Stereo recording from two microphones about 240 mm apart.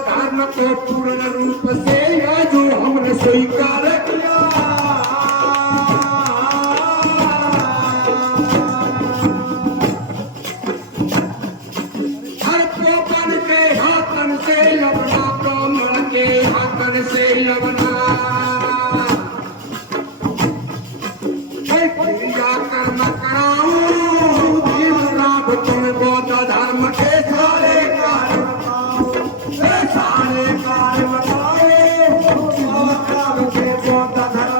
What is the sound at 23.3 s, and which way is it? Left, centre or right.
Music, centre.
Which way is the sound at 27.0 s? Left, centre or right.
Centre.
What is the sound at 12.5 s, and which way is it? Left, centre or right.
Music, centre.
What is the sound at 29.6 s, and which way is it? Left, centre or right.
Music, centre.